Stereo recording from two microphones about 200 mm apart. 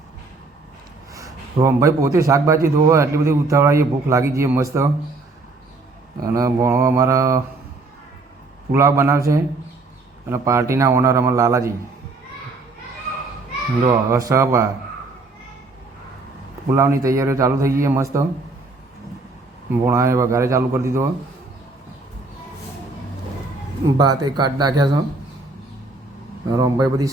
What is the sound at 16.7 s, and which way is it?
A man's voice, 15° right (ahead or behind).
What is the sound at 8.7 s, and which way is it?
Speech, 15° right (ahead or behind).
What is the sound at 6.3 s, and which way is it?
Speech, 15° right (ahead or behind).